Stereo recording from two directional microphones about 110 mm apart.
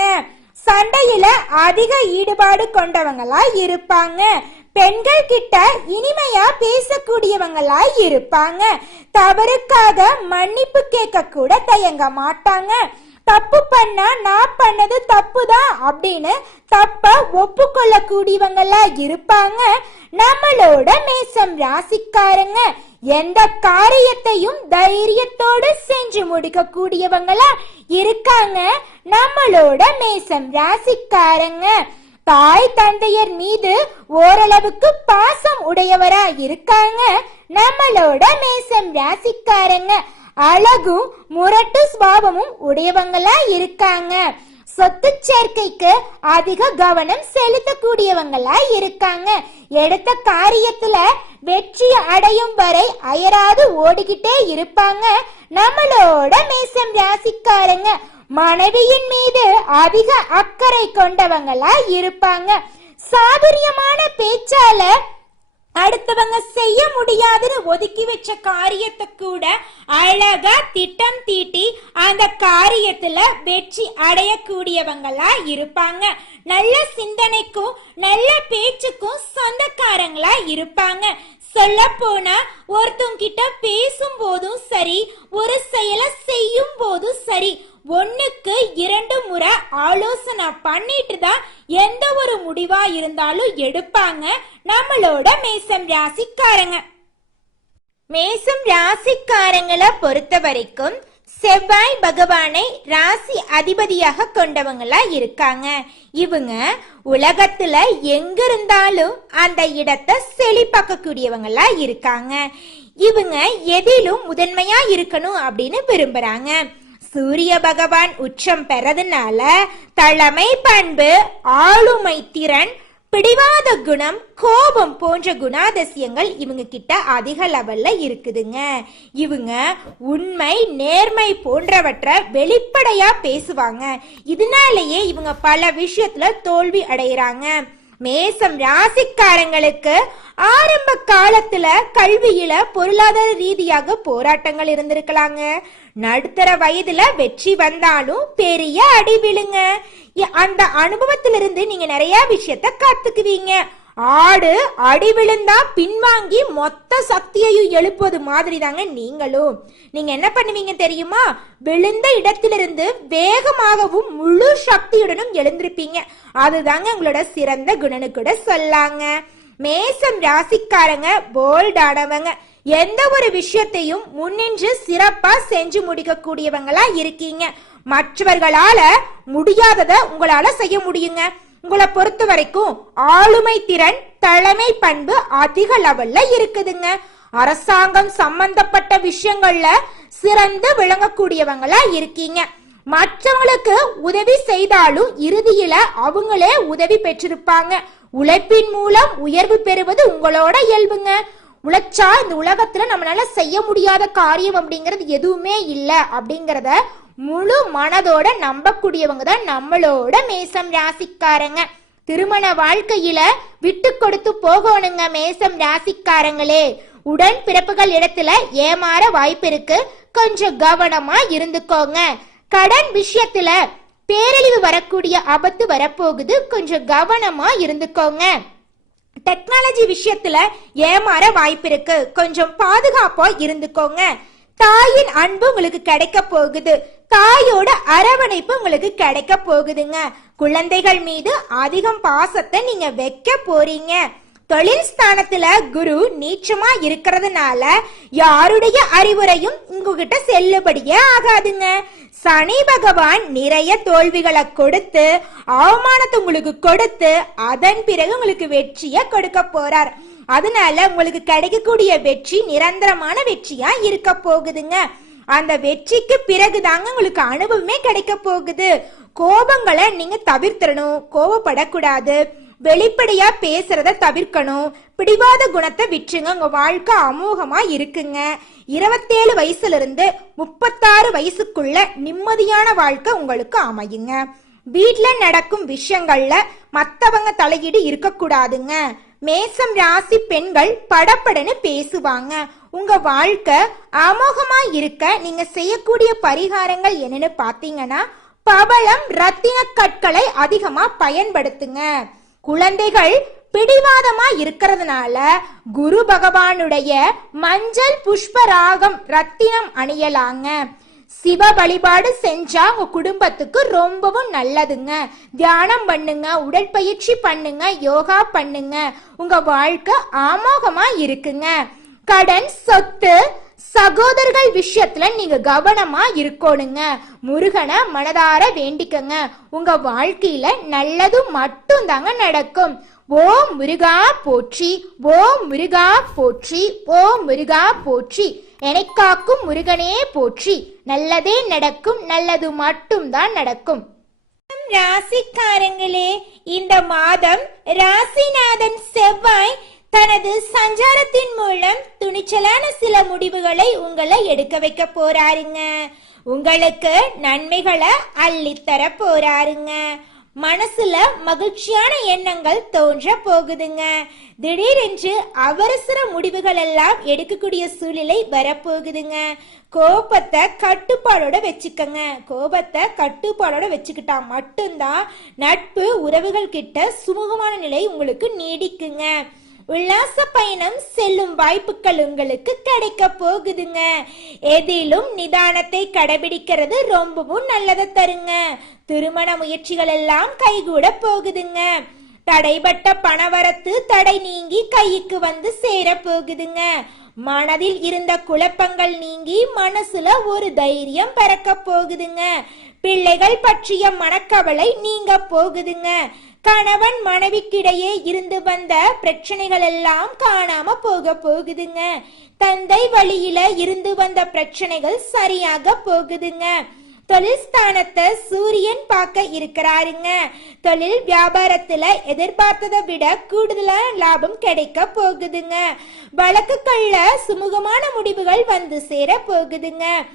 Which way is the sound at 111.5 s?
45° right (ahead or behind).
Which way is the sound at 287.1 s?
45° right (ahead or behind).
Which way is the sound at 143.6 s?
45° right (ahead or behind).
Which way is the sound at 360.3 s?
55° right (ahead or behind).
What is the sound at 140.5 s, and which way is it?
A woman's voice, 35° right (ahead or behind).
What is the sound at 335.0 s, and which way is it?
A woman's voice, 25° right (ahead or behind).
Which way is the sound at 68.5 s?
55° right (ahead or behind).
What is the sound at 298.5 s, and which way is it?
A woman's voice, 30° right (ahead or behind).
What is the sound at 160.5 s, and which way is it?
A woman's voice, 50° right (ahead or behind).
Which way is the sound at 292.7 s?
30° right (ahead or behind).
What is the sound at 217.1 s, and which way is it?
A woman's voice, 35° right (ahead or behind).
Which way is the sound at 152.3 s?
45° right (ahead or behind).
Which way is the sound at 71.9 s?
50° right (ahead or behind).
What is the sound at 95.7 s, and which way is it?
A woman's voice, 45° right (ahead or behind).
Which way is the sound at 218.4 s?
40° right (ahead or behind).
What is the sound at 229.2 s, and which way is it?
A woman's voice, 40° right (ahead or behind).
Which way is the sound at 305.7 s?
30° right (ahead or behind).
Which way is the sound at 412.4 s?
55° right (ahead or behind).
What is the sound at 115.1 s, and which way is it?
A woman's voice, 40° right (ahead or behind).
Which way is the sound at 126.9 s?
50° right (ahead or behind).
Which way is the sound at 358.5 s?
65° right (ahead or behind).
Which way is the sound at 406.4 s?
55° right (ahead or behind).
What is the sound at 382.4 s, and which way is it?
A woman's voice, 60° right (ahead or behind).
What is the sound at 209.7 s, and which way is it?
A woman's voice, 50° right (ahead or behind).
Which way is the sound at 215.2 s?
45° right (ahead or behind).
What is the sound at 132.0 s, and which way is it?
A woman's voice, 50° right (ahead or behind).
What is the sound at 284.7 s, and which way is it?
A woman's voice, 35° right (ahead or behind).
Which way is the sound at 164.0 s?
30° right (ahead or behind).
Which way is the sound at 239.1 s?
45° right (ahead or behind).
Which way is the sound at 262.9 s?
40° right (ahead or behind).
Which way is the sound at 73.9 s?
50° right (ahead or behind).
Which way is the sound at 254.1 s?
45° right (ahead or behind).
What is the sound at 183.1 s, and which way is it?
A woman's voice, 25° right (ahead or behind).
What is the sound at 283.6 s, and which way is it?
A woman's voice, 50° right (ahead or behind).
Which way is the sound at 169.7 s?
35° right (ahead or behind).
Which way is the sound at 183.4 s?
40° right (ahead or behind).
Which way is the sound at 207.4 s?
30° right (ahead or behind).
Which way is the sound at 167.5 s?
45° right (ahead or behind).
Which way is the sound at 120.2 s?
50° right (ahead or behind).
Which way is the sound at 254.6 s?
60° right (ahead or behind).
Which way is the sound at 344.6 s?
70° right (ahead or behind).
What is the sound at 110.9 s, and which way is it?
A woman's voice, 35° right (ahead or behind).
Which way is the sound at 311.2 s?
35° right (ahead or behind).